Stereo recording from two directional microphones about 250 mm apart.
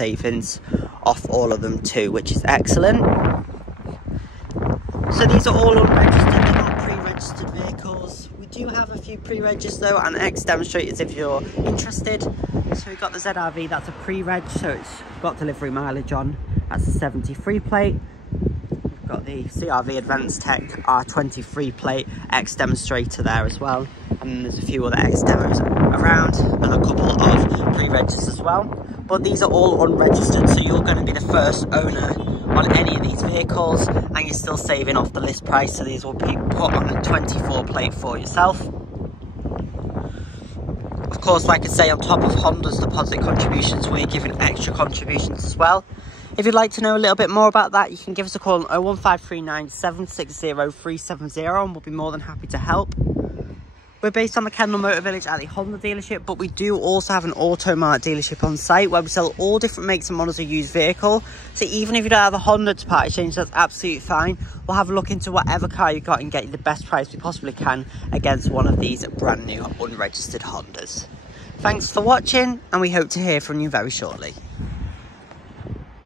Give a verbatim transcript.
savings off all of them too, which is excellent. So these are all unregistered, they're not pre-registered vehicles. We do have a few pre-registered though, and ex-demonstrators if you're interested. So we've got the Z R V, that's a pre-reg, so it's got delivery mileage on. That's a seventy-three plate. We've got the C R V Advanced Tech R twenty-three plate ex-demonstrator there as well. And there's a few other ex-demos around, and a couple of pre-registers as well. But these are all unregistered, so you're going to be the first owner on any of these vehicles, and you're still saving off the list price, so these will be put on a twenty-four plate for yourself. Of course, like I say, on top of Honda's deposit contributions, we're giving extra contributions as well. If you'd like to know a little bit more about that, you can give us a call on oh one five three nine, seven six zero, three seven zero, and we'll be more than happy to help. We're based on the Kendal Motor Village at the Honda dealership, but we do also have an Automart dealership on site where we sell all different makes and models of used vehicle. So even if you don't have a Honda to part exchange, that's absolutely fine. We'll have a look into whatever car you've got and get you the best price we possibly can against one of these brand new unregistered Hondas. Thanks for watching, and we hope to hear from you very shortly.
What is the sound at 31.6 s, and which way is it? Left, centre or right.
Speech, centre.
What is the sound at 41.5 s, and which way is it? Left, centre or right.
Speech, centre.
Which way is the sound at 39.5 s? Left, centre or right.
Centre.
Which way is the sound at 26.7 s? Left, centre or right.
Left.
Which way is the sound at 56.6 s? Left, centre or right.
Centre.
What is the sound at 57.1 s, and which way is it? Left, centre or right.
Speech, centre.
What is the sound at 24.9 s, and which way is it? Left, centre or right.
Speech, centre.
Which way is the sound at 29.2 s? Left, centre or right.
Centre.